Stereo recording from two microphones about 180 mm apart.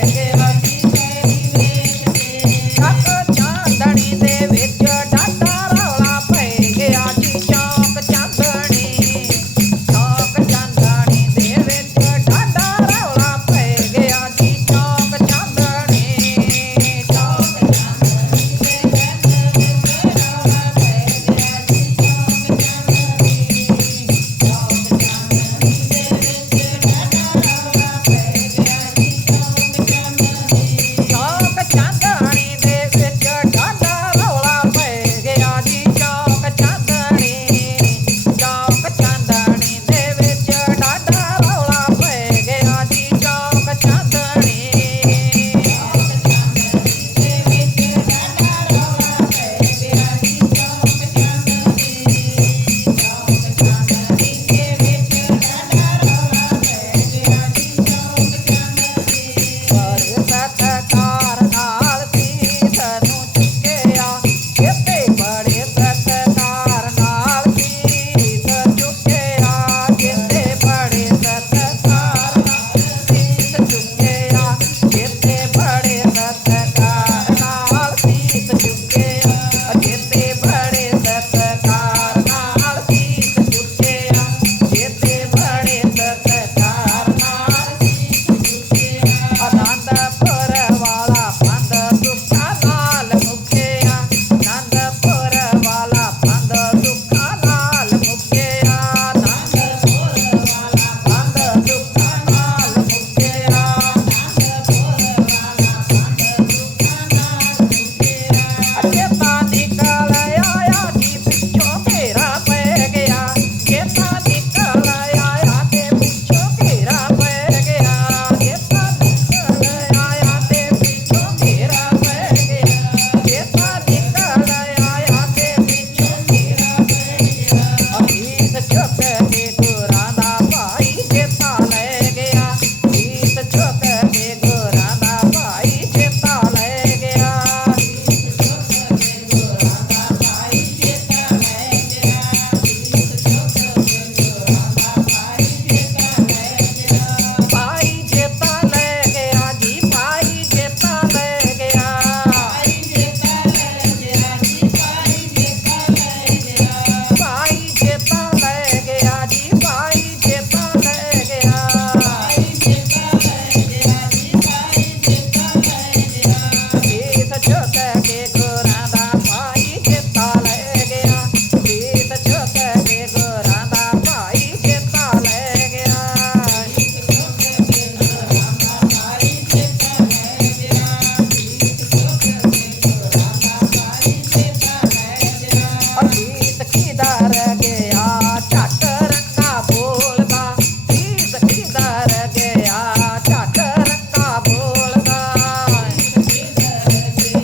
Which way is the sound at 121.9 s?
5° right (ahead or behind).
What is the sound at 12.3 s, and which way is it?
Music, centre (ahead or behind).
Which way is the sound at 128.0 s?
Centre (ahead or behind).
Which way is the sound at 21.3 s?
Centre (ahead or behind).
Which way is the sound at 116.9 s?
Centre (ahead or behind).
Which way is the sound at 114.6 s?
Centre (ahead or behind).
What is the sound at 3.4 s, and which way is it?
Music, centre (ahead or behind).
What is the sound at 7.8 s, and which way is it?
Music, 15° left (ahead or behind).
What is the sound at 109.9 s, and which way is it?
Music, centre (ahead or behind).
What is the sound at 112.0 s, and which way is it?
Music, centre (ahead or behind).